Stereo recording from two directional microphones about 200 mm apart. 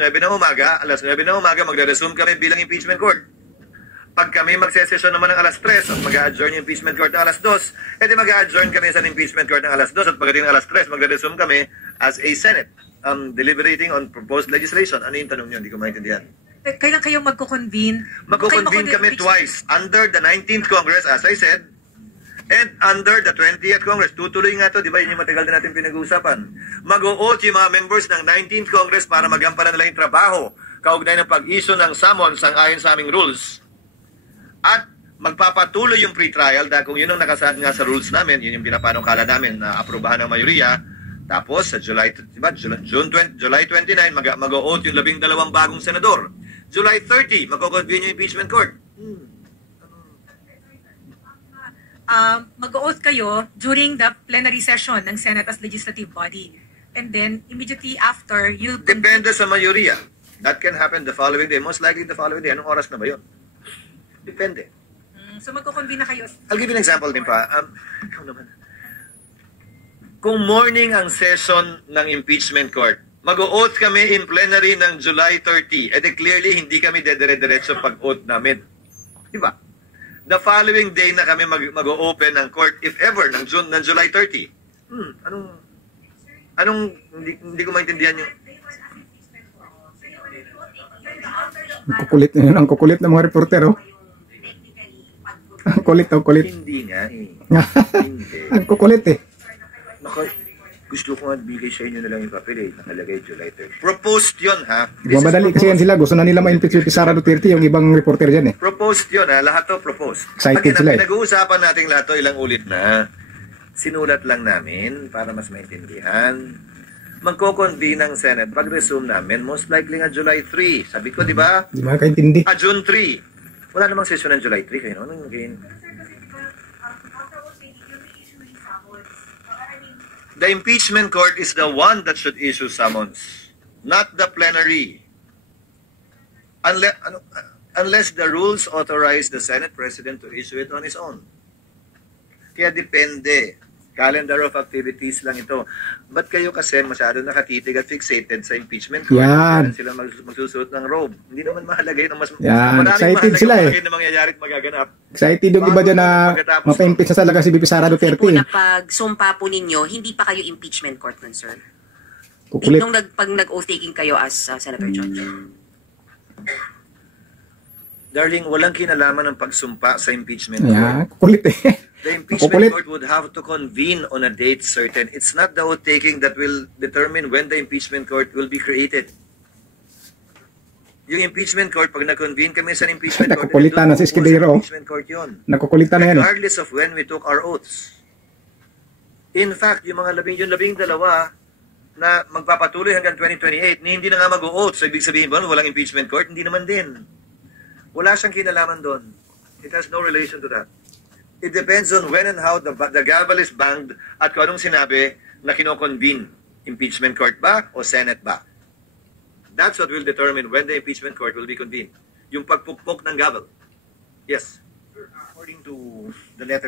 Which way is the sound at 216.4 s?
15° left (ahead or behind).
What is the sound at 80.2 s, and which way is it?
Speech, 20° left (ahead or behind).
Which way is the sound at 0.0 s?
15° left (ahead or behind).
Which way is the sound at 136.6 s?
15° left (ahead or behind).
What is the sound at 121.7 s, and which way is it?
Speech, 15° right (ahead or behind).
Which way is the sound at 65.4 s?
20° left (ahead or behind).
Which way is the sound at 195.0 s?
20° left (ahead or behind).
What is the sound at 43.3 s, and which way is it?
A man's voice, 20° left (ahead or behind).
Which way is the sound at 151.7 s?
25° left (ahead or behind).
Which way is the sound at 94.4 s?
20° left (ahead or behind).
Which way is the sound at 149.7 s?
30° left (ahead or behind).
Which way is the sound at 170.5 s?
15° right (ahead or behind).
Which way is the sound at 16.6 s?
20° left (ahead or behind).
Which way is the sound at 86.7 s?
15° left (ahead or behind).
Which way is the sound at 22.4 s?
15° left (ahead or behind).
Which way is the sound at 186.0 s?
20° left (ahead or behind).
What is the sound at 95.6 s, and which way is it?
Speech, 15° right (ahead or behind).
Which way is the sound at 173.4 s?
25° left (ahead or behind).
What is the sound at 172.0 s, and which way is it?
Speech, 20° left (ahead or behind).